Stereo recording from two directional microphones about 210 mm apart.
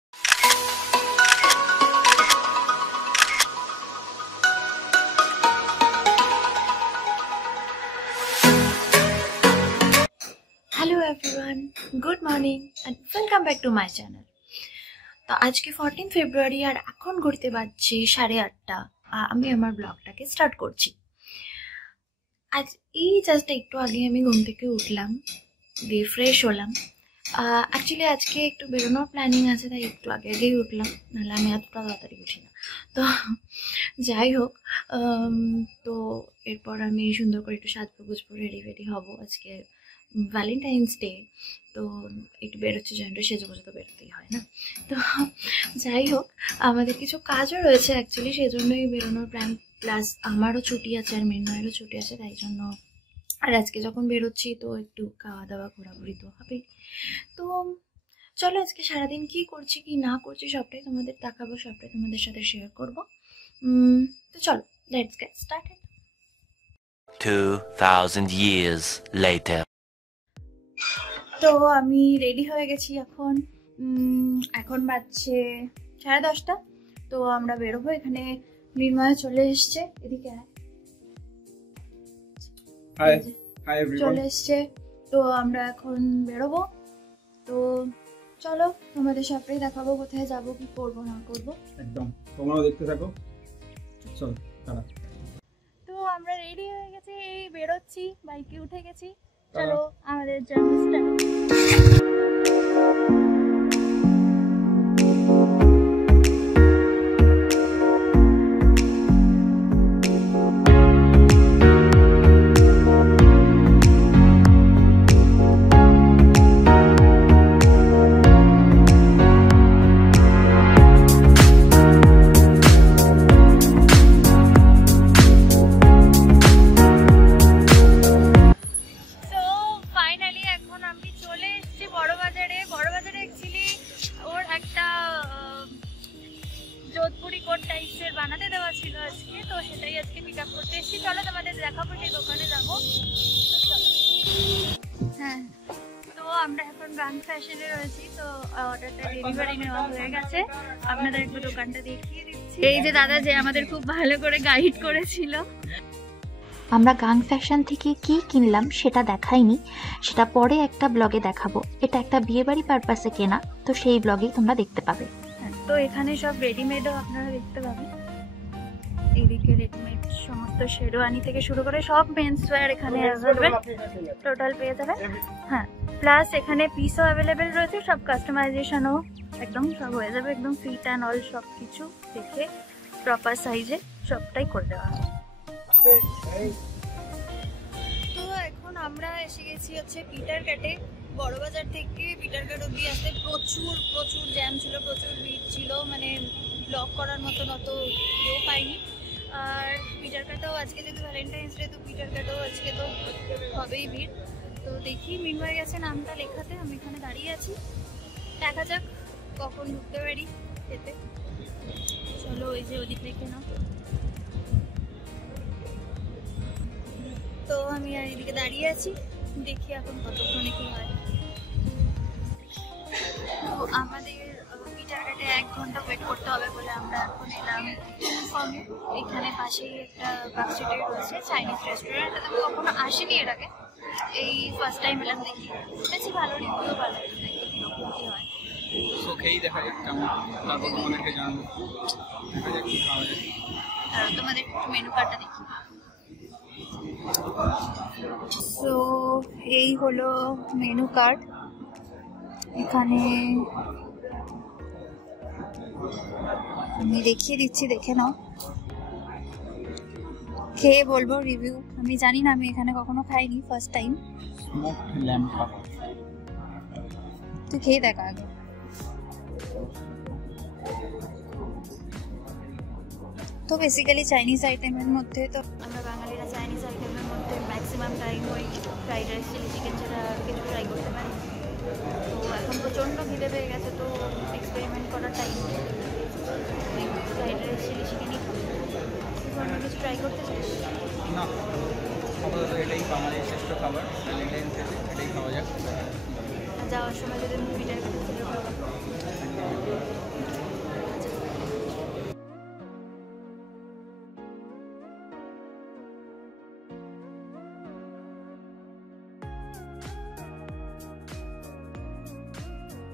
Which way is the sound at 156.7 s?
Centre (ahead or behind).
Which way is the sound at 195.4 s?
5° right (ahead or behind).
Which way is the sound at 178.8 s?
Centre (ahead or behind).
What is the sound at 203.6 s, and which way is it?
Speech, 5° right (ahead or behind).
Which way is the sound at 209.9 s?
Centre (ahead or behind).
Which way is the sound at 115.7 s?
Centre (ahead or behind).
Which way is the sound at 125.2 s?
Centre (ahead or behind).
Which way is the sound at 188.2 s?
Centre (ahead or behind).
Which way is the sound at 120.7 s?
Centre (ahead or behind).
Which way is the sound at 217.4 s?
5° right (ahead or behind).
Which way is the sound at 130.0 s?
Centre (ahead or behind).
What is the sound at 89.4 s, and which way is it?
A woman's voice, centre (ahead or behind).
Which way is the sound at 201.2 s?
5° right (ahead or behind).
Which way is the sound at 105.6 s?
Centre (ahead or behind).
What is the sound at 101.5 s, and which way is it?
Music, centre (ahead or behind).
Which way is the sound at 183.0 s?
Centre (ahead or behind).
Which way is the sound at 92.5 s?
20° right (ahead or behind).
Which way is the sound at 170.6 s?
10° left (ahead or behind).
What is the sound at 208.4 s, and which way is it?
Speech, 5° right (ahead or behind).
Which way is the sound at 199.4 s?
10° right (ahead or behind).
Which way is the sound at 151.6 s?
5° right (ahead or behind).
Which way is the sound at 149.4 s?
Centre (ahead or behind).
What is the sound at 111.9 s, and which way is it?
Music, centre (ahead or behind).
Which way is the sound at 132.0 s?
Centre (ahead or behind).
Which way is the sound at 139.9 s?
Centre (ahead or behind).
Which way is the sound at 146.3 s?
Centre (ahead or behind).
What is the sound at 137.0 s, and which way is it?
Music, centre (ahead or behind).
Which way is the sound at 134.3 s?
5° right (ahead or behind).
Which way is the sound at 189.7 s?
5° right (ahead or behind).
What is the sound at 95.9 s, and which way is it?
Speech, 5° left (ahead or behind).